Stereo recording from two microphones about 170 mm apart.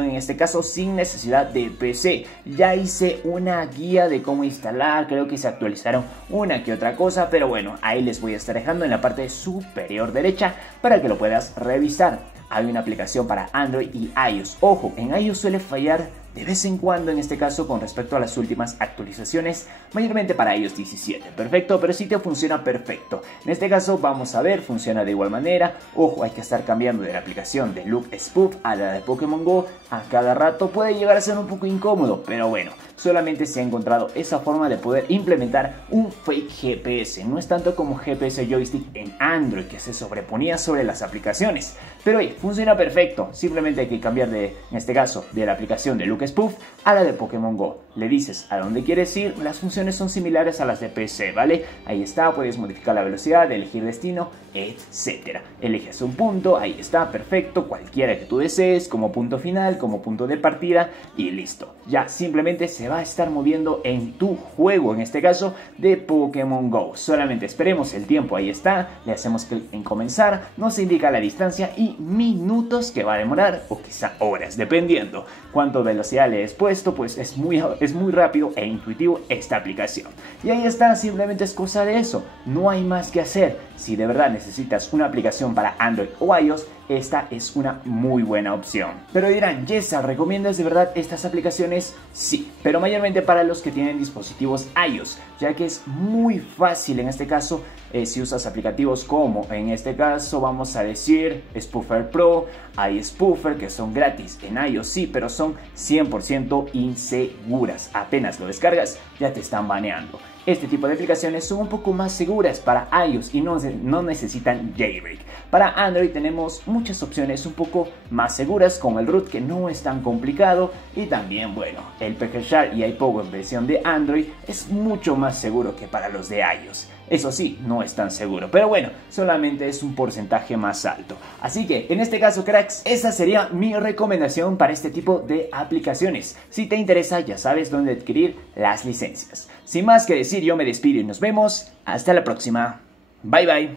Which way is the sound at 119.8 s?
10° left (ahead or behind).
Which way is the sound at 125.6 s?
20° left (ahead or behind).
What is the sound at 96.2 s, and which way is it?
Speech, 10° left (ahead or behind).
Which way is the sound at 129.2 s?
20° left (ahead or behind).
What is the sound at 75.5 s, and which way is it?
Speech, 15° left (ahead or behind).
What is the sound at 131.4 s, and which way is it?
A woman's voice, 15° left (ahead or behind).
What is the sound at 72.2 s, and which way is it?
Speech, 5° left (ahead or behind).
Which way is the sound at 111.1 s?
15° left (ahead or behind).